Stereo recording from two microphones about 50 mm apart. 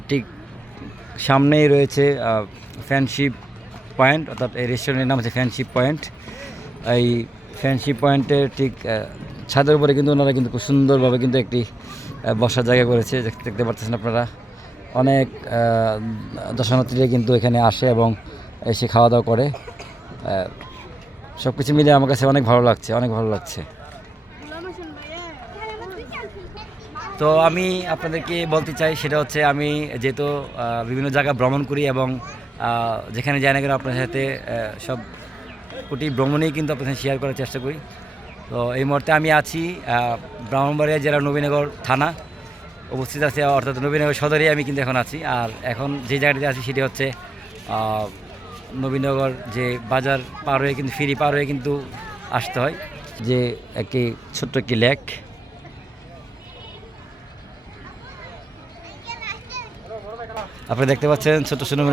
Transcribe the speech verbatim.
ঠিক সামনেই রয়েছে ফ্রেন্ডশিপ পয়েন্ট, অর্থাৎ এই রেস্টুরেন্টের নাম হচ্ছে ফ্রেন্ডশিপ পয়েন্ট। এই ফ্রেন্ডশিপ পয়েন্টের ঠিক ছাদের উপরে কিন্তু ওনারা কিন্তু খুব সুন্দরভাবে কিন্তু একটি বসার জায়গা করেছে, দেখতে পাচ্ছেন আপনারা। অনেক দর্শনার্থীরা কিন্তু এখানে আসে এবং এসে খাওয়া দাওয়া করে। সব কিছু মিলে আমার কাছে অনেক ভালো লাগছে, অনেক ভালো লাগছে। তো আমি আপনাদেরকে বলতে চাই সেটা হচ্ছে, আমি যেহেতু বিভিন্ন জায়গা ভ্রমণ করি এবং যেখানে যাই না কেন আপনার সাথে সব কোটি ভ্রমণেই কিন্তু আপনার সাথে শেয়ার করার চেষ্টা করি। তো এই মুহূর্তে আমি আছি ব্রাহ্মণবাড়িয়া জেলার নবীনগর থানা অবস্থিত আছে, অর্থাৎ নবীনগর সদরে আমি কিন্তু এখন আছি। আর এখন যে জায়গাটিতে আছি সেটি হচ্ছে নবীনগর যে বাজার পার হয়ে কিন্তু ফেরি পার হয়ে কিন্তু আসতে হয়, যে একটি ছোট্ট একটি লেক। আপনি দেখতে পাচ্ছেন ছোট ছোট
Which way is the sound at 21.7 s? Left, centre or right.
Left.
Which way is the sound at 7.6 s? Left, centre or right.
Left.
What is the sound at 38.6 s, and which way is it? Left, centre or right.
Speech, centre.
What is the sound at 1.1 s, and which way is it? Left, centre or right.
Speech, left.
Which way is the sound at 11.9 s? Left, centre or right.
Left.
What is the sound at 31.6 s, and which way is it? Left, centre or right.
Speech, centre.